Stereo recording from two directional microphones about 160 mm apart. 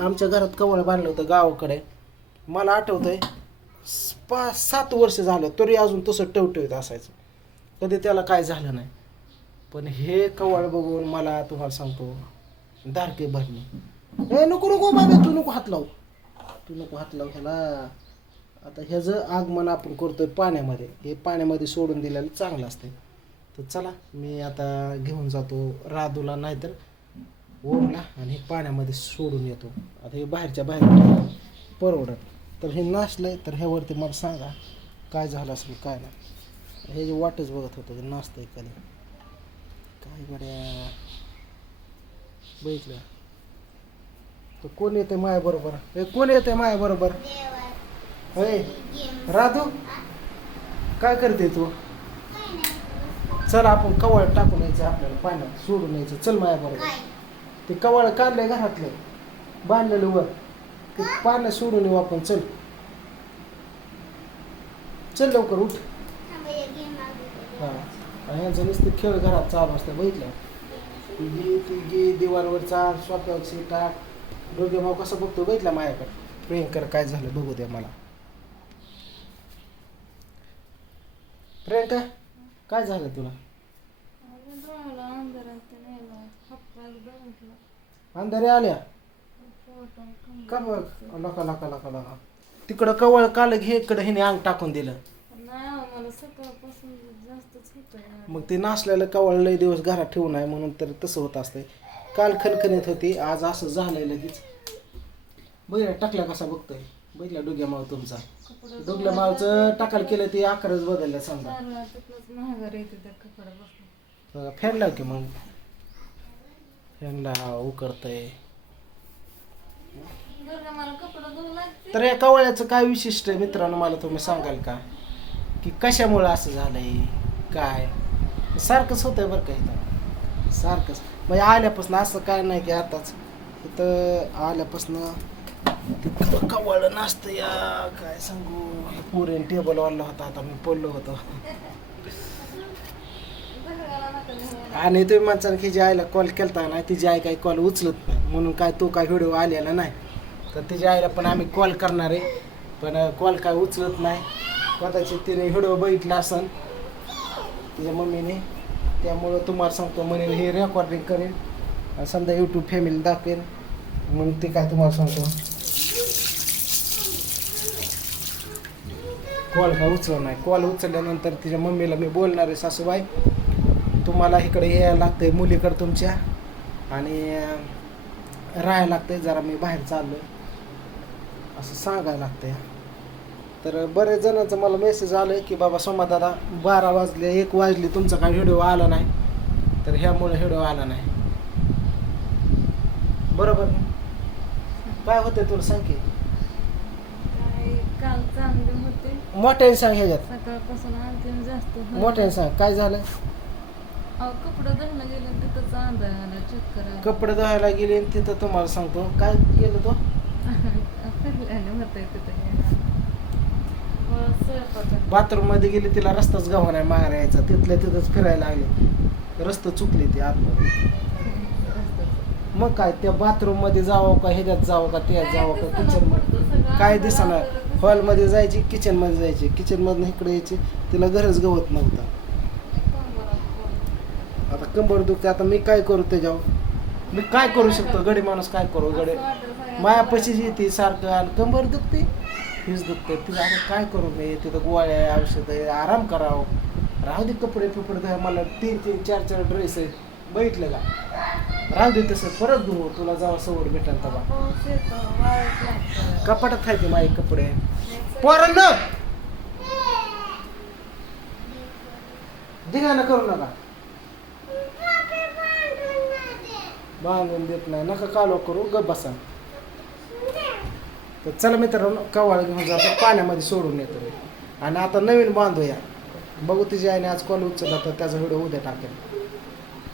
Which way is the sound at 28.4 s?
5° left (ahead or behind).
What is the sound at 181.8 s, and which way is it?
A man's voice, 15° right (ahead or behind).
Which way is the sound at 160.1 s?
5° right (ahead or behind).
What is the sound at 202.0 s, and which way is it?
A woman's voice, 35° left (ahead or behind).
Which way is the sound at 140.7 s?
5° left (ahead or behind).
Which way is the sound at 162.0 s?
15° right (ahead or behind).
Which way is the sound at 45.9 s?
10° left (ahead or behind).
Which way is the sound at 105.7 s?
30° left (ahead or behind).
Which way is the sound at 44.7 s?
30° left (ahead or behind).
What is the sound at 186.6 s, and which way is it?
Speech, 10° right (ahead or behind).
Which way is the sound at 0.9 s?
5° left (ahead or behind).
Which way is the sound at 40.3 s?
35° left (ahead or behind).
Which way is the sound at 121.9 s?
Centre (ahead or behind).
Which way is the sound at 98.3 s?
5° left (ahead or behind).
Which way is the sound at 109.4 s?
30° left (ahead or behind).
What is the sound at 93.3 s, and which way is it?
Speech, 5° left (ahead or behind).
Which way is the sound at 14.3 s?
15° left (ahead or behind).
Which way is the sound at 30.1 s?
35° left (ahead or behind).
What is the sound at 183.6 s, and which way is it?
A man's voice, 10° right (ahead or behind).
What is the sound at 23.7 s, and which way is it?
Speech, centre (ahead or behind).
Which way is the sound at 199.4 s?
35° left (ahead or behind).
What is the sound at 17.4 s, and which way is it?
Speech, 25° left (ahead or behind).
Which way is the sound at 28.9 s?
20° left (ahead or behind).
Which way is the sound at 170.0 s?
15° right (ahead or behind).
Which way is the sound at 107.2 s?
30° left (ahead or behind).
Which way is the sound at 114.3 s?
20° left (ahead or behind).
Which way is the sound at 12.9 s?
5° right (ahead or behind).